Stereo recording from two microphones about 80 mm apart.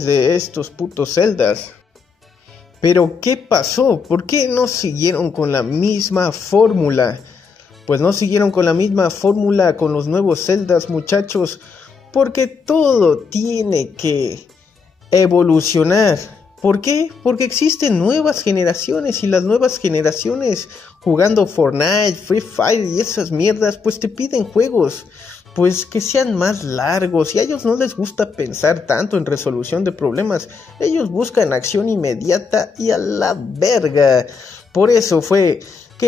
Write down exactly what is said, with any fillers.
de estos putos celdas. Pero ¿qué pasó? ¿Por qué no siguieron con la misma fórmula? Pues no siguieron con la misma fórmula con los nuevos celdas, muchachos, porque todo tiene que evolucionar. ¿Por qué? Porque existen nuevas generaciones y las nuevas generaciones jugando Fortnite, Free Fire y esas mierdas, pues te piden juegos pues que sean más largos, y a ellos no les gusta pensar tanto en resolución de problemas. Ellos buscan acción inmediata y a la verga. Por eso fue que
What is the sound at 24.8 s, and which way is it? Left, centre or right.
Speech, centre.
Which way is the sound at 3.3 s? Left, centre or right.
Left.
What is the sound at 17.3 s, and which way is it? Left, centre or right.
A woman's voice, left.